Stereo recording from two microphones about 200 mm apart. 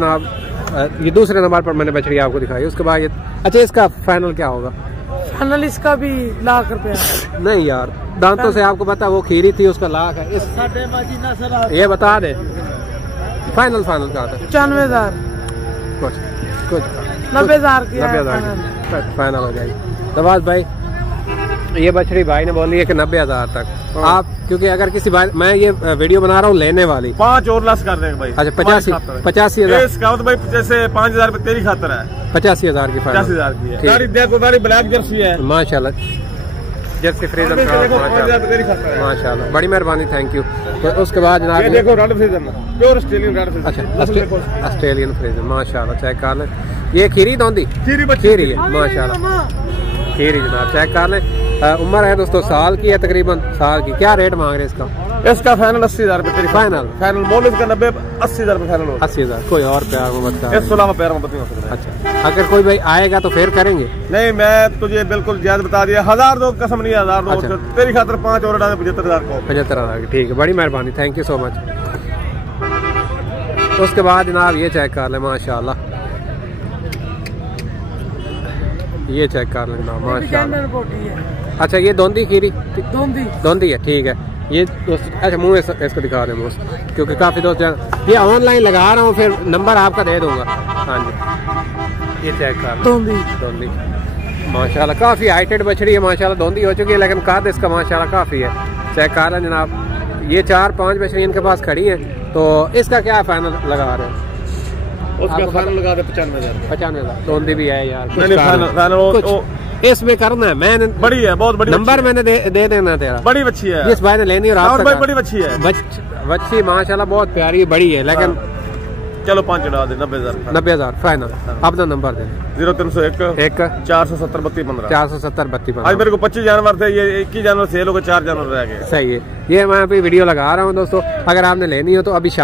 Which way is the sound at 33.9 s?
50° right (ahead or behind).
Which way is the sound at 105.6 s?
50° left (ahead or behind).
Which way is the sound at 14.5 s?
Centre (ahead or behind).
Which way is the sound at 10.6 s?
65° right (ahead or behind).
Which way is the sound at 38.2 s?
55° right (ahead or behind).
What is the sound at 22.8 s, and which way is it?
A man's voice, 15° left (ahead or behind).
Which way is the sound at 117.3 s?
40° left (ahead or behind).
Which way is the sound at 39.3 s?
15° left (ahead or behind).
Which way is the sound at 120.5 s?
20° left (ahead or behind).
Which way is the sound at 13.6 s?
15° left (ahead or behind).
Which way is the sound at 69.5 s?
20° left (ahead or behind).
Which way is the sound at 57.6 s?
Centre (ahead or behind).